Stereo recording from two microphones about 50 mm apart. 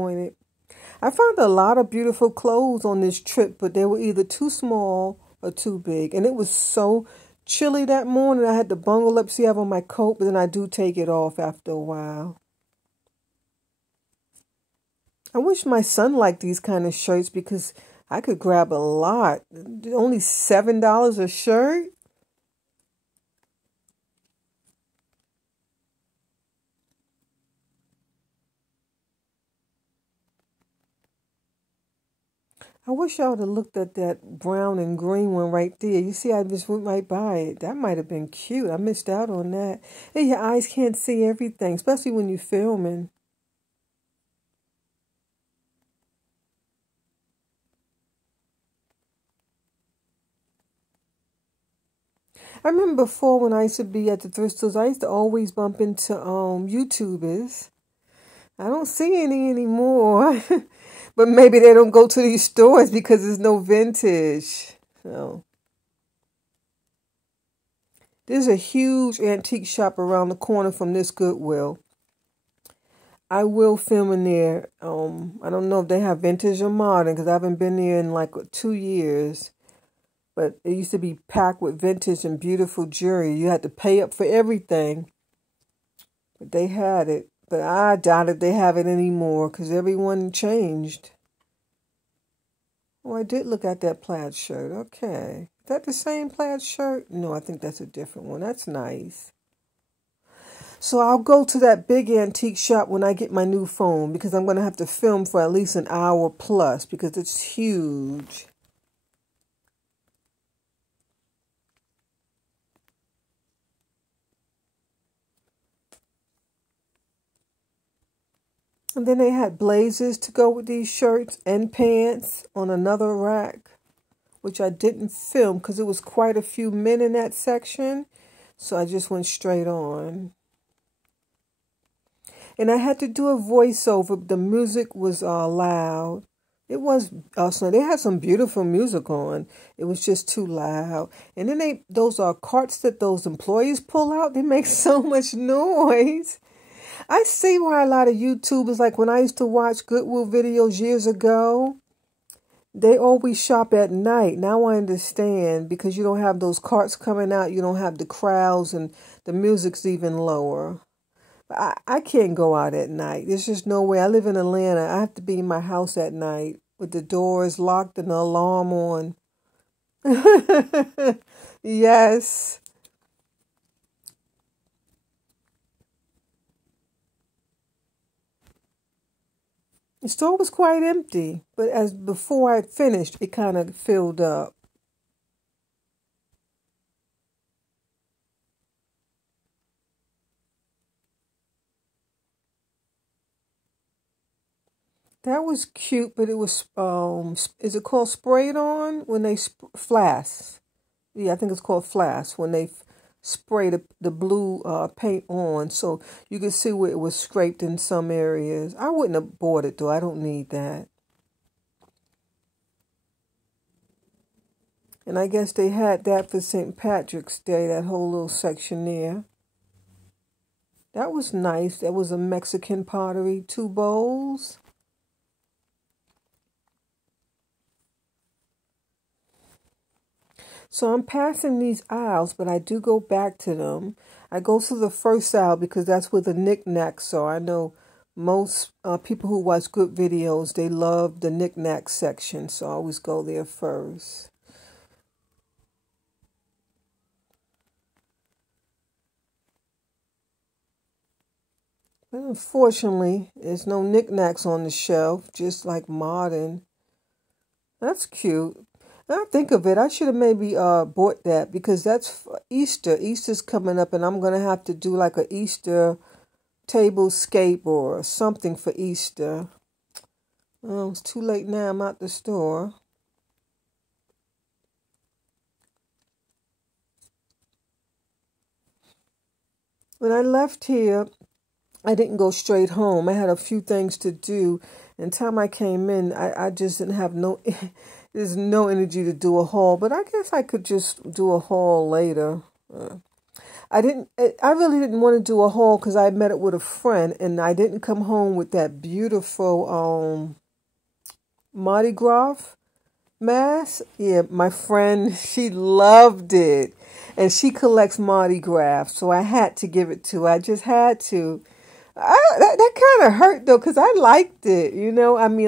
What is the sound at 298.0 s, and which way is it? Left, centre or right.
Speech, centre.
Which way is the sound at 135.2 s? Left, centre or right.
Right.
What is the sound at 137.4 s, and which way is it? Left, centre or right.
Speech, centre.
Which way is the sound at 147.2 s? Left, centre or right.
Centre.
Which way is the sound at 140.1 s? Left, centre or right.
Centre.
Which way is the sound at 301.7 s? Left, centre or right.
Right.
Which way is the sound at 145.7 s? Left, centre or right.
Centre.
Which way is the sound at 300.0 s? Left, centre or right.
Centre.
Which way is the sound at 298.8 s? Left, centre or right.
Centre.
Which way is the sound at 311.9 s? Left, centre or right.
Centre.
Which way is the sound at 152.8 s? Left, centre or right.
Right.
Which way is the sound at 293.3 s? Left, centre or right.
Right.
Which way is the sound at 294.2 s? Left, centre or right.
Right.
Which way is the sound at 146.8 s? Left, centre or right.
Centre.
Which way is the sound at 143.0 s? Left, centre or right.
Right.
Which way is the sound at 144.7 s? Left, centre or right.
Centre.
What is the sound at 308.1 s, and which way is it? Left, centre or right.
Speech, right.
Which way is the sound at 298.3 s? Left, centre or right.
Right.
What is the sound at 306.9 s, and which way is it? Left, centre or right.
Speech, centre.